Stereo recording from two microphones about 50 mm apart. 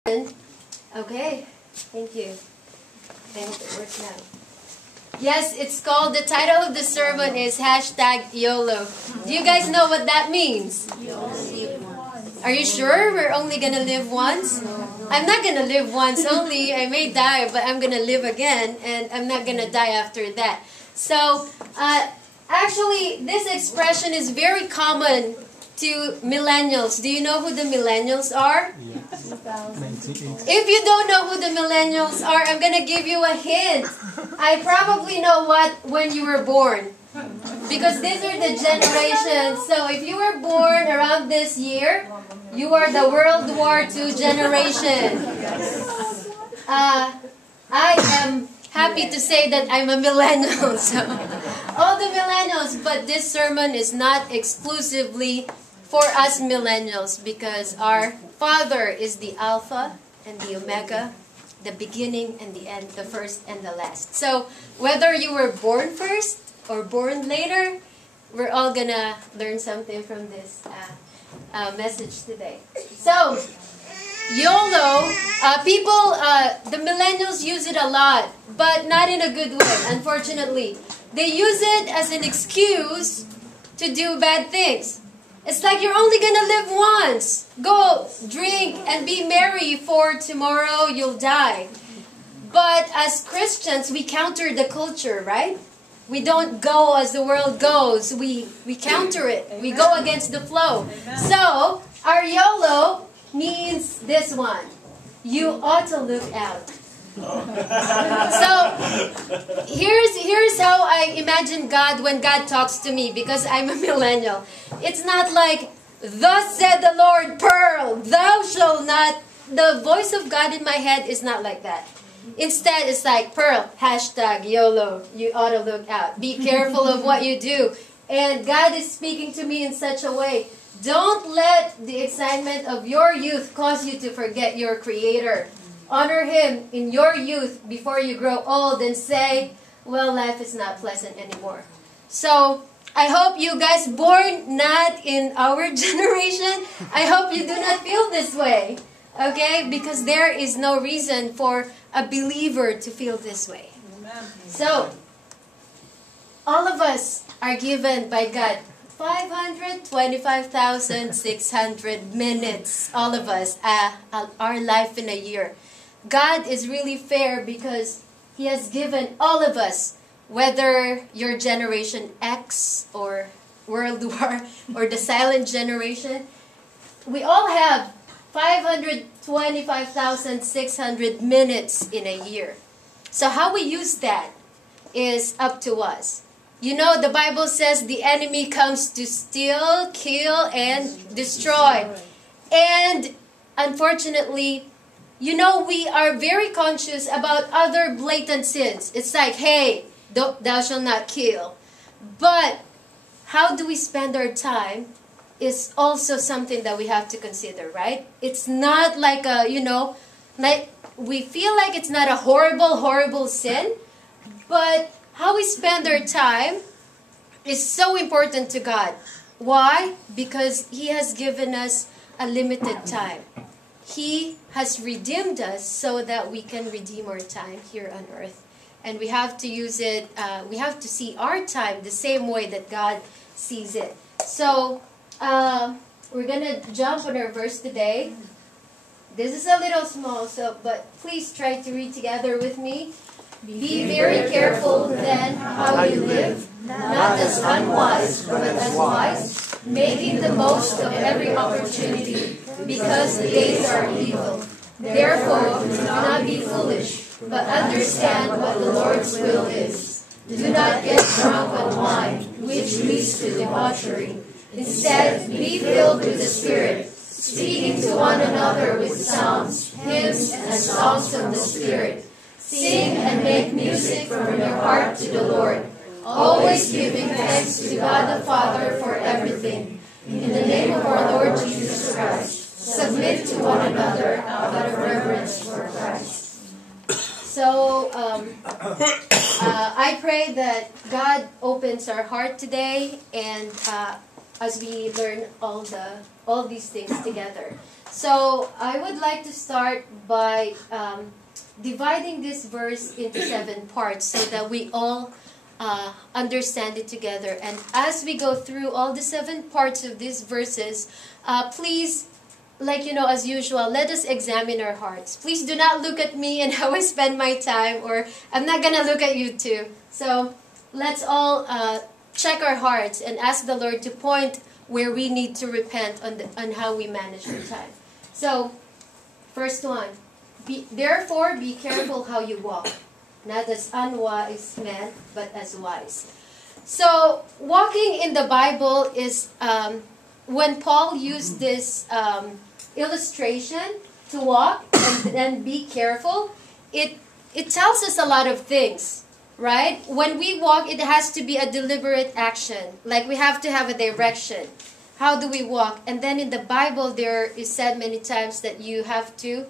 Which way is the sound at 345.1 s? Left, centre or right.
Centre.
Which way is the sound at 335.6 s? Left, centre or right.
Centre.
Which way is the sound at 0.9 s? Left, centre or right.
Centre.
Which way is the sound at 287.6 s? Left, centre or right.
Centre.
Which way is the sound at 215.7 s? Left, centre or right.
Centre.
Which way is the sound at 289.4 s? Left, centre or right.
Centre.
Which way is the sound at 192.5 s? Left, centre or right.
Centre.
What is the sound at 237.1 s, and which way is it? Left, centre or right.
A woman's voice, centre.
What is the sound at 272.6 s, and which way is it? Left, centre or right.
Speech, centre.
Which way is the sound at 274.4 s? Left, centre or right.
Centre.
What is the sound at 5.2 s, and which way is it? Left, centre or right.
A woman's voice, centre.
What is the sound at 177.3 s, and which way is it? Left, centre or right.
A woman's voice, centre.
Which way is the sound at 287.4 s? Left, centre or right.
Centre.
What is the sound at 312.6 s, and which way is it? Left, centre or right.
A woman's voice, centre.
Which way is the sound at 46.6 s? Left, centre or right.
Centre.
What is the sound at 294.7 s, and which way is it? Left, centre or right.
A woman's voice, right.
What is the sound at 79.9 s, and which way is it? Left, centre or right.
A woman's voice, centre.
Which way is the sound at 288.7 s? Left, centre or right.
Left.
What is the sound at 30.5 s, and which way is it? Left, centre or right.
A woman's voice, centre.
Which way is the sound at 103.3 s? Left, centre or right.
Centre.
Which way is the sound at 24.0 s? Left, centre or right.
Centre.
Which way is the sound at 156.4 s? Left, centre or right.
Centre.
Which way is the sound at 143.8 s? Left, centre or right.
Centre.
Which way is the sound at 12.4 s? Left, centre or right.
Centre.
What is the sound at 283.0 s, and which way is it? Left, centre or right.
Speech, centre.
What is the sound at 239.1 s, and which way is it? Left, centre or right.
A woman's voice, centre.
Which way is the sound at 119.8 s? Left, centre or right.
Centre.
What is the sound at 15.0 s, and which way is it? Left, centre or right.
A woman's voice, centre.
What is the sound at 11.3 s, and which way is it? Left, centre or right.
A woman's voice, left.